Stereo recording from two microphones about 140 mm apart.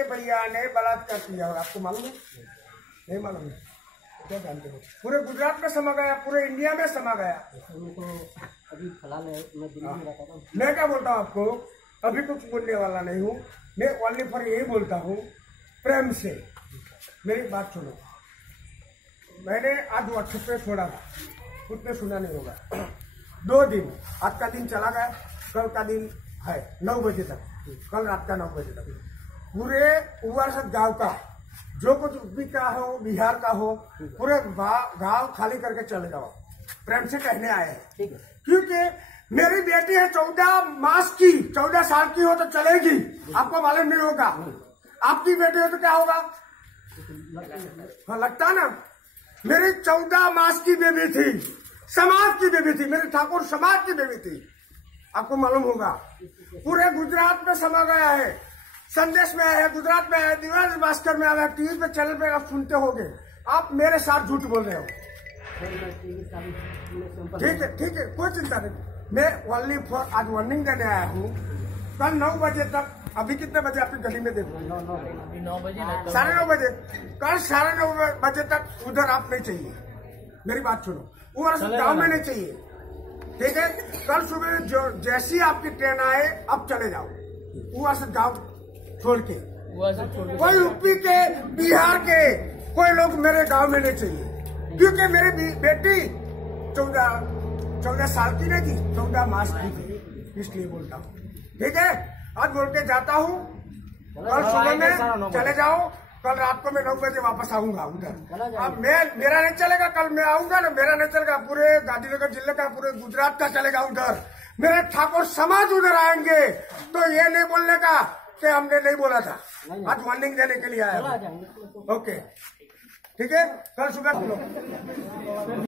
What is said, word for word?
भैया ने बलात्कार किया और आपको मालूम है? नहीं मालूम है? क्या जानते हो? पूरे गुजरात में समा गया, पूरे इंडिया में समा गया। तो अभी फिलहाल मैं दिल्ली में रहता था। मैं क्या बोलता हूँ आपको, अभी कुछ बोलने वाला नहीं हूँ, मैं ओनली फॉर यही बोलता हूँ प्रेम से। मेरी बात सुनो, मैंने आज व्हाट्सएप पे छोड़ा था, उतने सुना नहीं होगा। दो दिन, आज का दिन चला गया, कल का दिन है नौ बजे तक, कल रात का नौ बजे तक पूरे उवारसद गांव का जो कुछ यूपी का हो, बिहार का हो, पूरे गांव खाली करके चले जाओ। प्रेम से कहने आए हैं, ठीक है? क्योंकि मेरी बेटी है चौदह मास की, चौदह साल की हो तो चलेगी, आपको मालूम नहीं होगा। आपकी बेटी हो तो क्या होगा? हाँ, लगता ना। मेरी चौदह मास की बेबी थी, समाज की बेबी थी, मेरे ठाकुर समाज की बेबी थी, आपको मालूम होगा। पूरे गुजरात में समा गया है, संदेश में है, गुजरात में है, दिव्य भास्कर में आया, टीवी पे चैनल पे आप सुनते होंगे। आप मेरे साथ झूठ बोल रहे हो, ठीक है? ठीक है, कोई चिंता नहीं। मैं ओनली फॉर आज वार्निंग देने आया हूँ। कल नौ बजे तक, अभी कितने बजे आपकी गली में देखो? नौ बजे, साढ़े नौ बजे। कल साढ़े नौ बजे तक उधर आप नहीं चाहिए। मेरी बात सुनो, वो गाँव में नहीं चाहिए, ठीक है? कल सुबह जो जैसी आपकी ट्रेन आए, अब चले जाओ वहां से गाँव छोड़ के। कोई यूपी के, बिहार के कोई लोग मेरे गांव में नहीं चाहिए, क्योंकि मेरी बेटी चौदह चौदह साल की नहीं थी, चौदह मास की थी, इसलिए बोलता हूँ, ठीक है? आज बोल के जाता हूँ, कल सुबह में चले जाओ, कल रात को मैं नौ बजे वापस आऊंगा उधर। अब मैं मेरा नहीं चलेगा, कल मैं आऊंगा ना, मेरा नहीं चलेगा, पूरे गांधीनगर जिले का, पूरे गुजरात का चलेगा उधर। मेरे ठाकुर समाज उधर आएंगे, तो ये नहीं बोलने का कि हमने नहीं बोला था। आज वार्निंग देने के लिए आया, ओके? ठीक है, कल सुबह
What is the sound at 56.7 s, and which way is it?
A man's voice, 30° left (ahead or behind).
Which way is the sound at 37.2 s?
25° left (ahead or behind).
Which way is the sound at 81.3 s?
10° right (ahead or behind).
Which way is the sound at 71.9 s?
15° left (ahead or behind).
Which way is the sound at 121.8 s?
15° right (ahead or behind).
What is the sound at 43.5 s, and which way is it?
A man's voice, 45° right (ahead or behind).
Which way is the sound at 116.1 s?
5° right (ahead or behind).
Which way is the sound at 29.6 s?
10° right (ahead or behind).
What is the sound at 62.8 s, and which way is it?
A man's voice, 15° right (ahead or behind).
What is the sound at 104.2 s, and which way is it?
Speech, 10° right (ahead or behind).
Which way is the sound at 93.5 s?
15° right (ahead or behind).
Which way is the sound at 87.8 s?
Centre (ahead or behind).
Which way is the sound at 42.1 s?
15° right (ahead or behind).